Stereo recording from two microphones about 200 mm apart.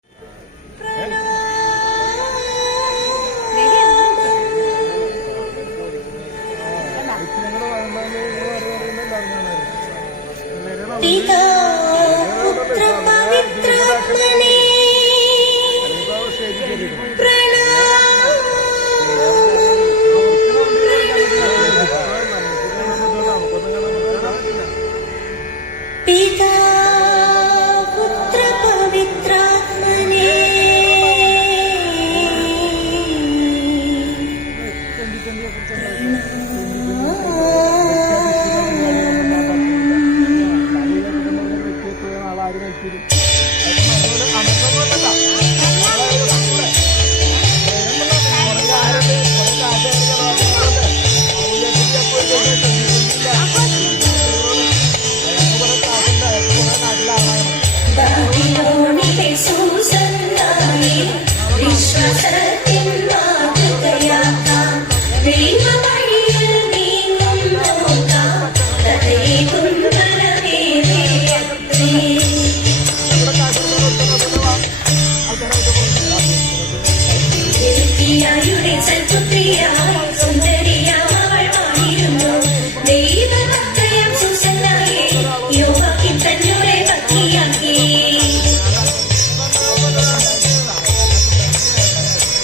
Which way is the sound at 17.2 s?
40° left (ahead or behind).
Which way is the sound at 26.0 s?
40° left (ahead or behind).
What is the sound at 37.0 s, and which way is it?
Music, 40° left (ahead or behind).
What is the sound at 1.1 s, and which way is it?
Music, 40° left (ahead or behind).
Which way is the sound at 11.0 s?
40° left (ahead or behind).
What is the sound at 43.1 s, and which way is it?
Music, 40° left (ahead or behind).